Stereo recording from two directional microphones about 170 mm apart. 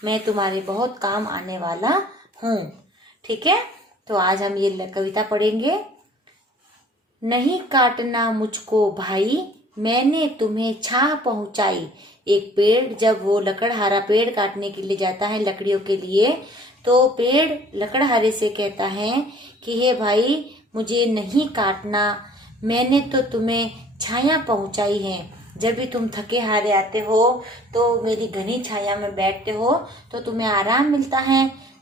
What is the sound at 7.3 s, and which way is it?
A woman's voice, 25° right (ahead or behind).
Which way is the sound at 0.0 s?
25° right (ahead or behind).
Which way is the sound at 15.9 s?
25° right (ahead or behind).